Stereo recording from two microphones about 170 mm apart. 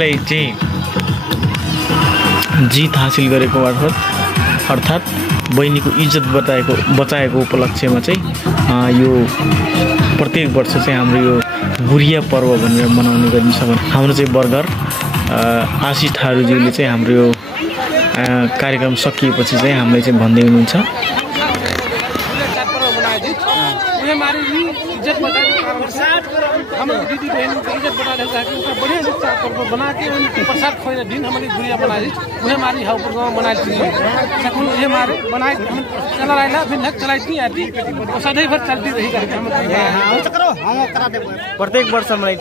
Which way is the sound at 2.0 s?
Centre (ahead or behind).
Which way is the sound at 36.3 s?
Centre (ahead or behind).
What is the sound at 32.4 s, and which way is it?
Speech, centre (ahead or behind).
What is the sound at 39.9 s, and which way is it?
Speech, 50° left (ahead or behind).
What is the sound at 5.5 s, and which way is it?
Speech, centre (ahead or behind).